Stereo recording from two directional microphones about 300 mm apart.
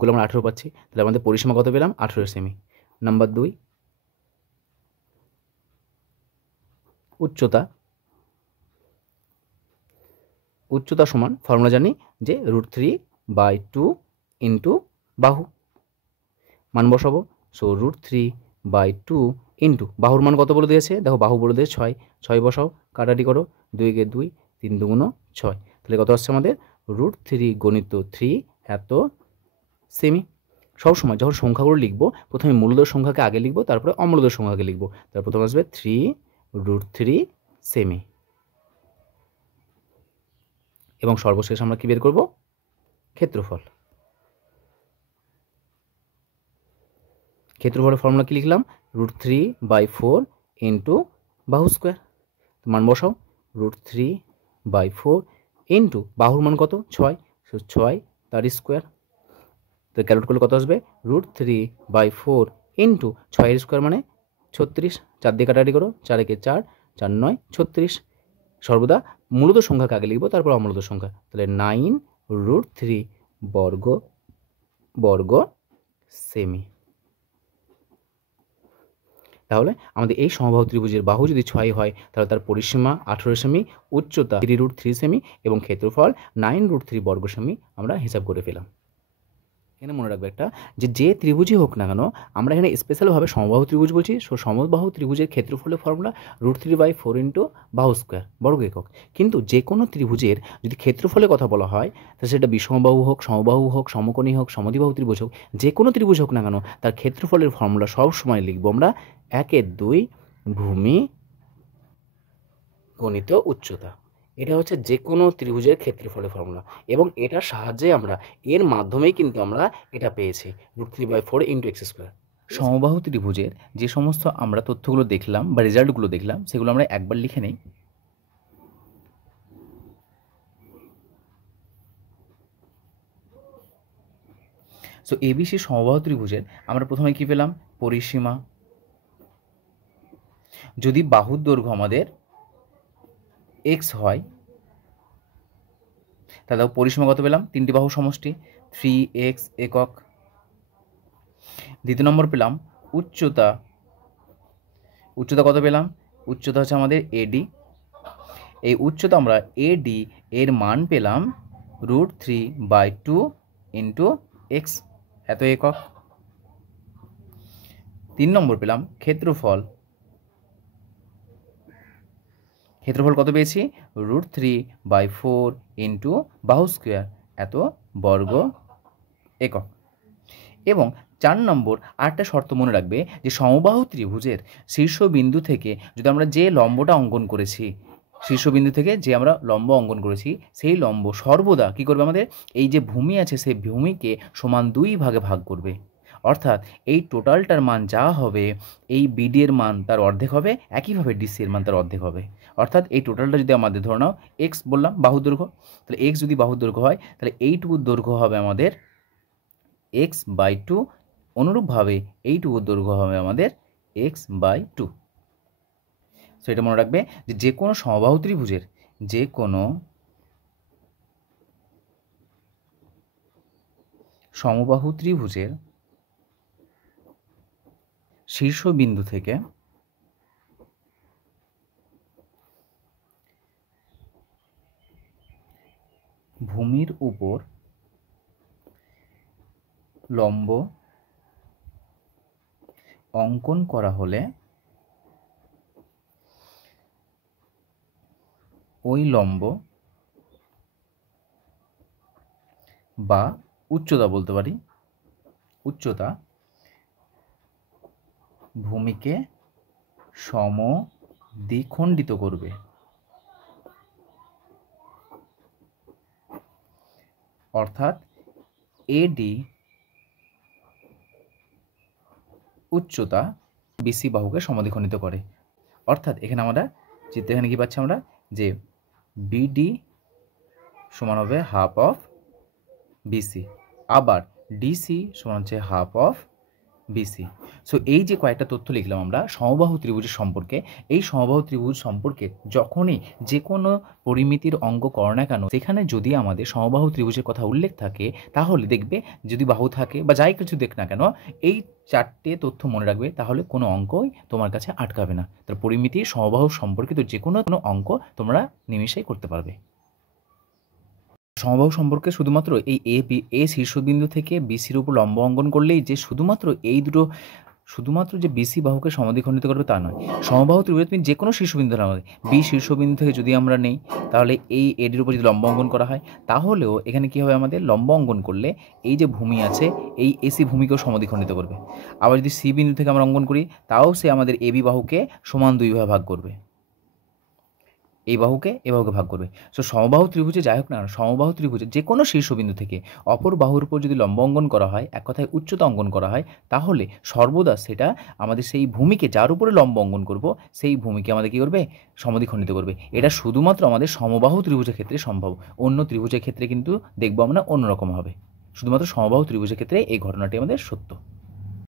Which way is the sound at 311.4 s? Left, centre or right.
Right.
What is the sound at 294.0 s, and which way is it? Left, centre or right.
Speech, right.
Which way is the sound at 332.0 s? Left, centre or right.
Right.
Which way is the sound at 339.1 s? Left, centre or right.
Right.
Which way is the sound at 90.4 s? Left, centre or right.
Right.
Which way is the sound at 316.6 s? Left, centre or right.
Right.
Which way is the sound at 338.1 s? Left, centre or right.
Right.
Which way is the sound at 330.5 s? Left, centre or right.
Right.